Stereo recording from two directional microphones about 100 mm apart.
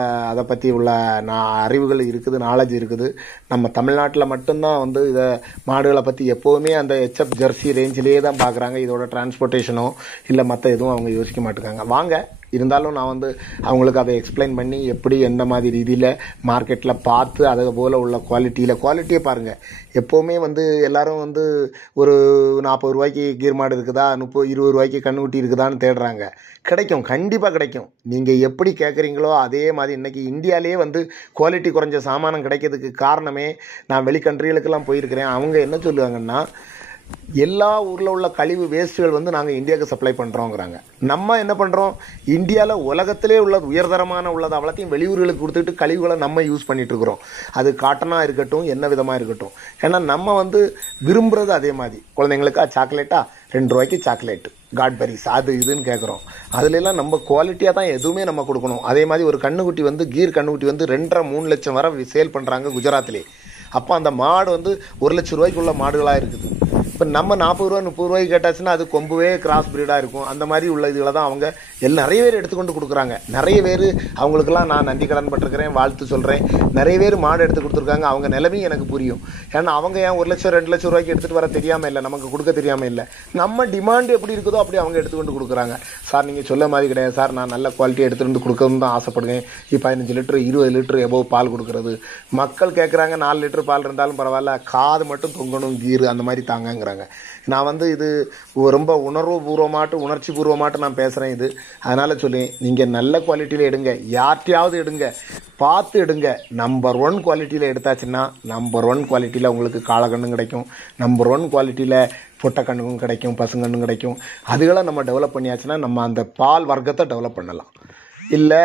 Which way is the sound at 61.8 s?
15° right (ahead or behind).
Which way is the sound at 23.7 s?
30° right (ahead or behind).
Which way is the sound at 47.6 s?
25° right (ahead or behind).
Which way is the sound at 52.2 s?
15° right (ahead or behind).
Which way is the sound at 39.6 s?
35° right (ahead or behind).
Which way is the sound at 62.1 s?
5° right (ahead or behind).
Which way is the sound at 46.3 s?
50° right (ahead or behind).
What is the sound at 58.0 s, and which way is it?
A man's voice, 5° right (ahead or behind).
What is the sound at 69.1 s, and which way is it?
Speech, 20° right (ahead or behind).